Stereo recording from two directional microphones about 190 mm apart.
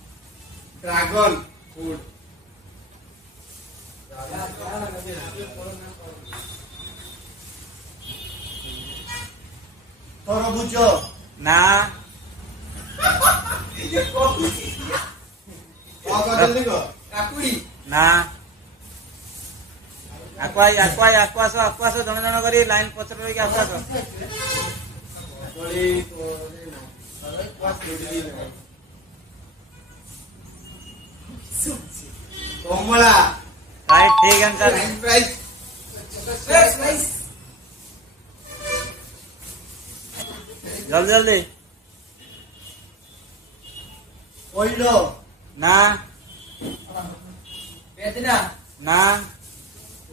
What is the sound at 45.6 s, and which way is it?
Speech, 15° right (ahead or behind).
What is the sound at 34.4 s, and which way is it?
Speech, 5° right (ahead or behind).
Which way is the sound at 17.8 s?
15° right (ahead or behind).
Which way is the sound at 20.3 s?
15° right (ahead or behind).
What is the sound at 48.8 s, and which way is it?
Speech, 20° right (ahead or behind).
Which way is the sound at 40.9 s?
15° right (ahead or behind).